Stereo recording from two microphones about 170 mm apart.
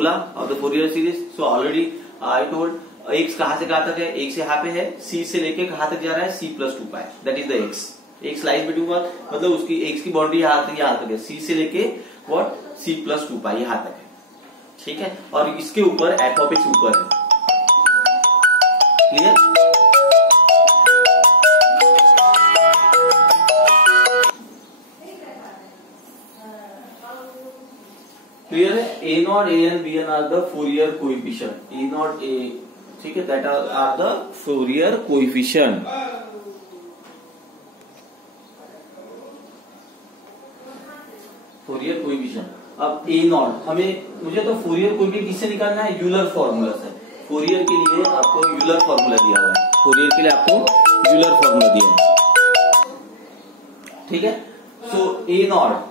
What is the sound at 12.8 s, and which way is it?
A man's voice, 5° right (ahead or behind).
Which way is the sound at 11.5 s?
Centre (ahead or behind).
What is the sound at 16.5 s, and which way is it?
Music, 65° right (ahead or behind).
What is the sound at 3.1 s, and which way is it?
A man's voice, 5° right (ahead or behind).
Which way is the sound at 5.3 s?
10° right (ahead or behind).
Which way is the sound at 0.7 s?
10° right (ahead or behind).